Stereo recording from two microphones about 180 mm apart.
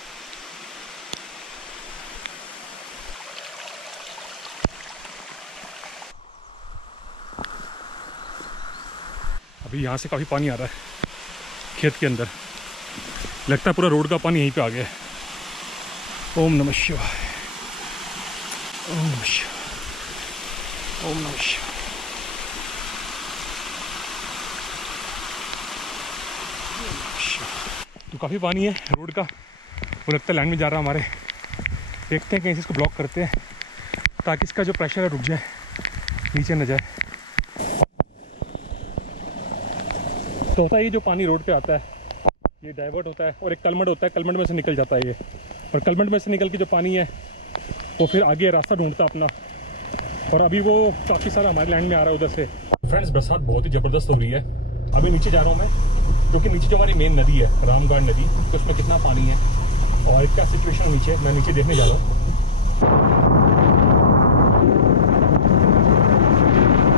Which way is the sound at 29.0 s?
20° left (ahead or behind).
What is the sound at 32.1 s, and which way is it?
Speech, 20° left (ahead or behind).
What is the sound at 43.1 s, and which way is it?
Speech, 35° left (ahead or behind).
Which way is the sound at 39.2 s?
60° left (ahead or behind).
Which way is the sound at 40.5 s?
30° left (ahead or behind).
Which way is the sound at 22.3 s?
Centre (ahead or behind).